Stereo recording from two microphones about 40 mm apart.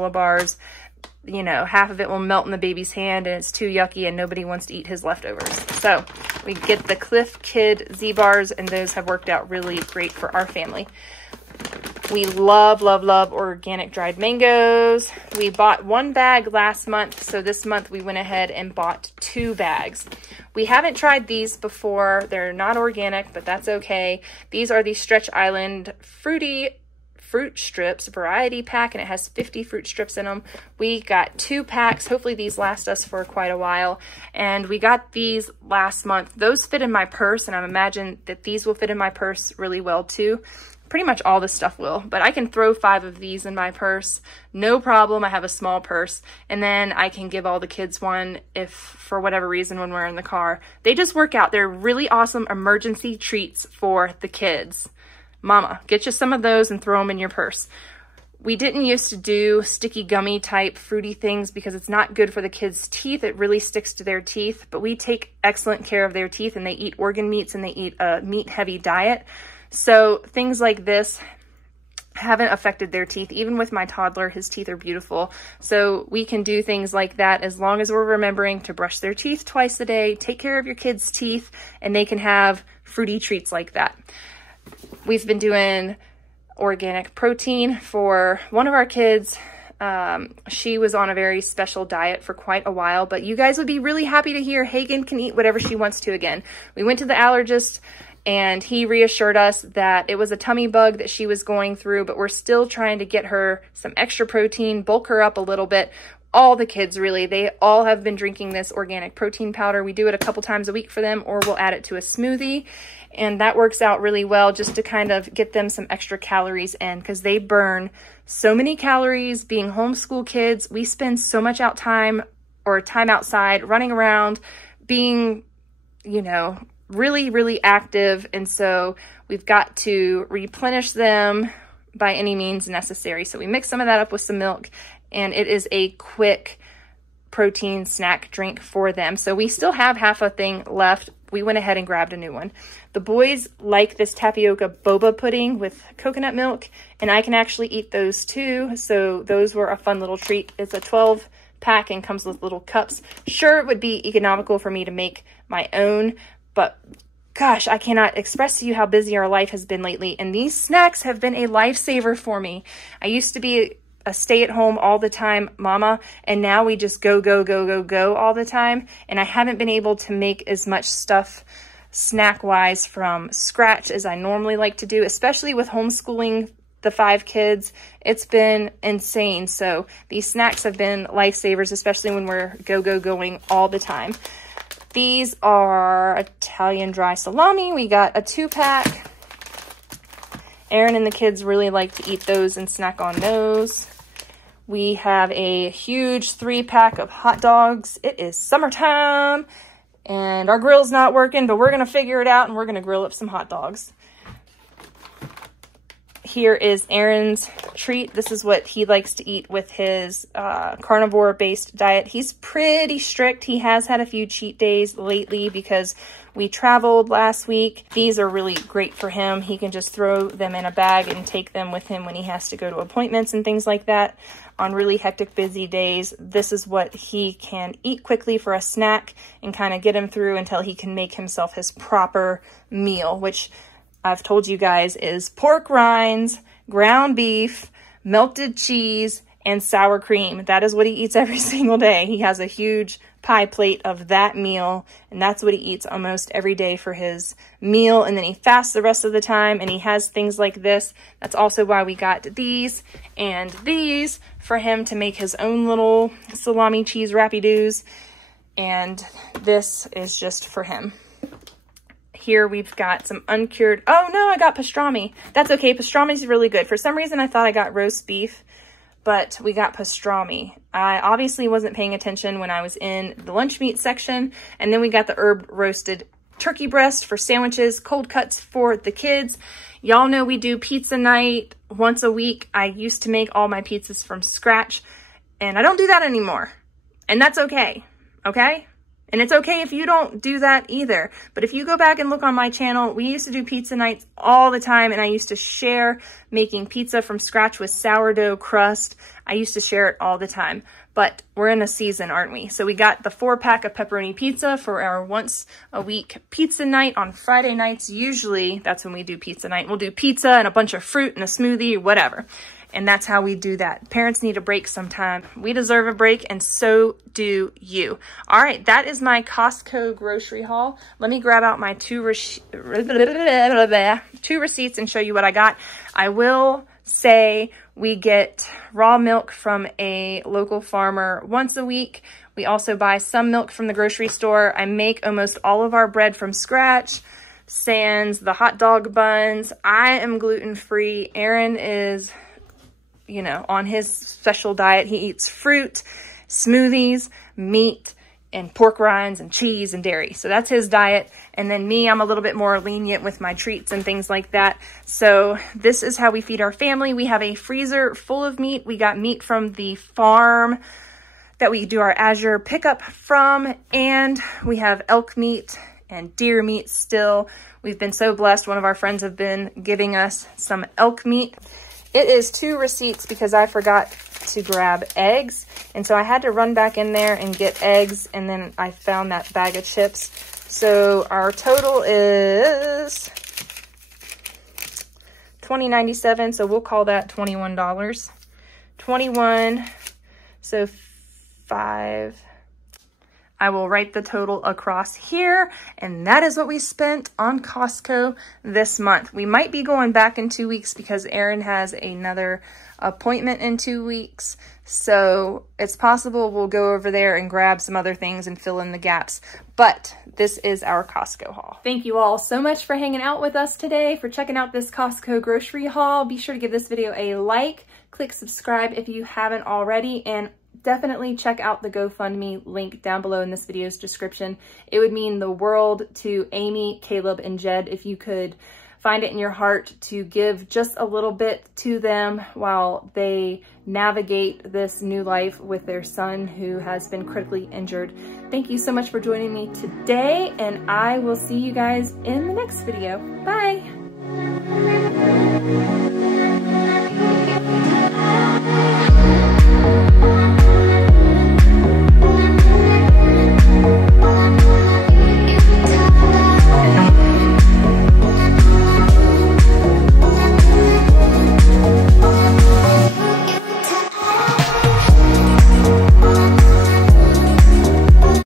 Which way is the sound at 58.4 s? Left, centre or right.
Right.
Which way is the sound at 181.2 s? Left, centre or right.
Right.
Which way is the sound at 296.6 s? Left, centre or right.
Right.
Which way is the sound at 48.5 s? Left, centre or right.
Right.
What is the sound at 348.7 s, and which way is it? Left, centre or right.
A woman's voice, right.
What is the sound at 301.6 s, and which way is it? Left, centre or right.
A woman's voice, right.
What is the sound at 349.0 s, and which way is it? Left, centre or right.
Speech, right.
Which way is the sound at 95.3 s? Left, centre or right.
Right.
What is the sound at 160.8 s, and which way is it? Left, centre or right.
Speech, right.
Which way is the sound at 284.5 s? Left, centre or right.
Right.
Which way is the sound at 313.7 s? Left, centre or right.
Right.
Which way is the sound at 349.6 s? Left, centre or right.
Right.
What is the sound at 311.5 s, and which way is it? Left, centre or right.
Speech, right.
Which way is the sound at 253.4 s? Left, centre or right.
Right.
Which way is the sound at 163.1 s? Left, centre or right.
Right.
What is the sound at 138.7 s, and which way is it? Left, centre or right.
Speech, right.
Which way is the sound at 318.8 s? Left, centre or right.
Right.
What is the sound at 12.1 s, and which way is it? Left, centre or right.
Speech, right.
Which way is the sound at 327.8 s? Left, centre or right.
Right.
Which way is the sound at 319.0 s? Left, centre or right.
Right.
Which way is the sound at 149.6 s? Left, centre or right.
Right.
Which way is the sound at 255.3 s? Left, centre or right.
Centre.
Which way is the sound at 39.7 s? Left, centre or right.
Right.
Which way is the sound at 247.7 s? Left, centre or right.
Right.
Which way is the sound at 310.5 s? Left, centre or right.
Right.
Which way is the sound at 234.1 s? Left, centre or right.
Right.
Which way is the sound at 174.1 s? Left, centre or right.
Right.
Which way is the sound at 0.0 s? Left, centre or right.
Right.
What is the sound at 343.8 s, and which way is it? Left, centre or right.
A woman's voice, right.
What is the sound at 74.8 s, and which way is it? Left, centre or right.
A woman's voice, right.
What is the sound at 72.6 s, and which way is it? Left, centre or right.
Speech, right.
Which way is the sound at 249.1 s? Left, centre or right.
Right.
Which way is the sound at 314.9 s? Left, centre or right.
Right.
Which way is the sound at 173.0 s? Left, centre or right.
Right.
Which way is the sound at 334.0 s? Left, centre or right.
Right.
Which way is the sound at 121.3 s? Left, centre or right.
Right.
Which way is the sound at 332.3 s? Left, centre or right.
Right.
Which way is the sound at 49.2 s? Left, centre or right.
Right.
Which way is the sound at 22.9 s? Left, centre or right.
Right.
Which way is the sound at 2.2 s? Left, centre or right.
Right.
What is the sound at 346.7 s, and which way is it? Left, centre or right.
A woman's voice, right.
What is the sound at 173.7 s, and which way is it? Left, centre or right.
Speech, right.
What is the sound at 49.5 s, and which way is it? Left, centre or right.
A woman's voice, right.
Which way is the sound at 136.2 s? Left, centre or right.
Right.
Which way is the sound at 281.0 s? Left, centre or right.
Right.